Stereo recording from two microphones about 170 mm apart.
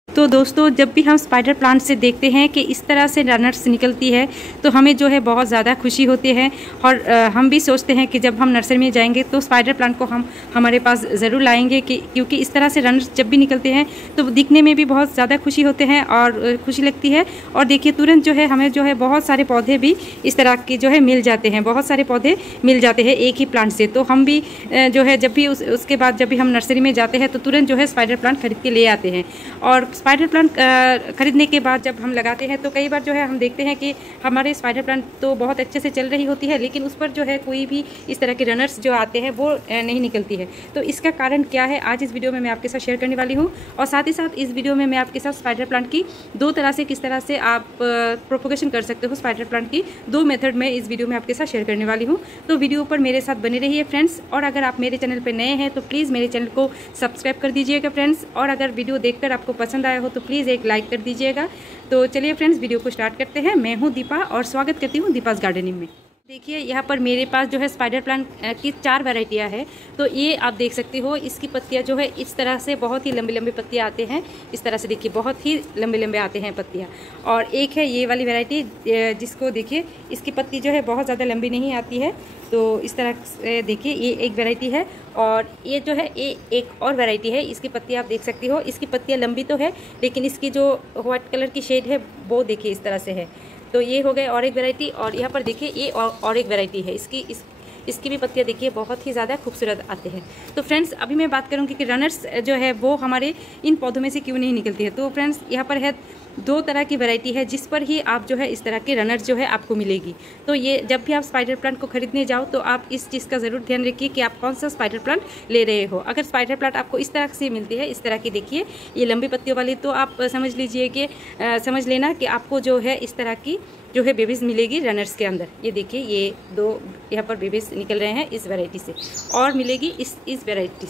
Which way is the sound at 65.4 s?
Centre (ahead or behind).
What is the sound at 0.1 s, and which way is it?
Speech, centre (ahead or behind).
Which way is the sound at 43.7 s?
Centre (ahead or behind).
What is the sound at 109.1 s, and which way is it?
A woman's voice, centre (ahead or behind).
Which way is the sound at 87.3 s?
Centre (ahead or behind).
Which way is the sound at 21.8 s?
Centre (ahead or behind).